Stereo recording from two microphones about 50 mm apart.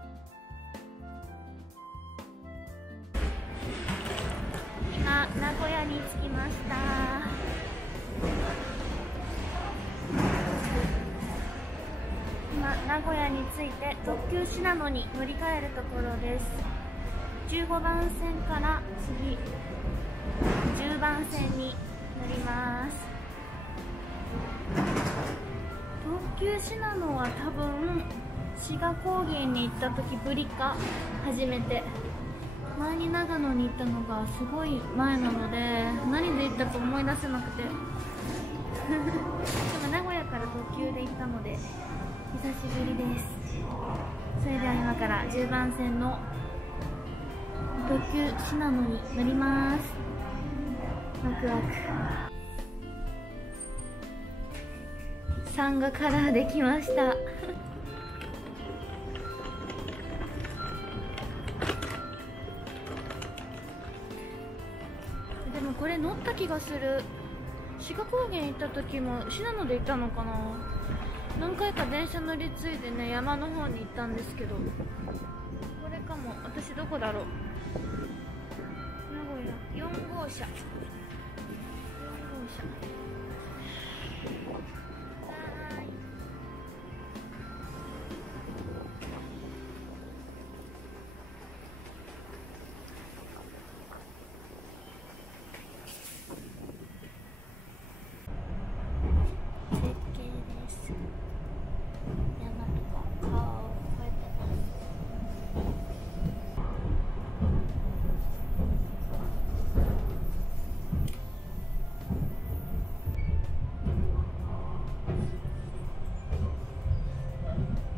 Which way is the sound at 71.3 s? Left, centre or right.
Right.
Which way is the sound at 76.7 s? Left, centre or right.
Right.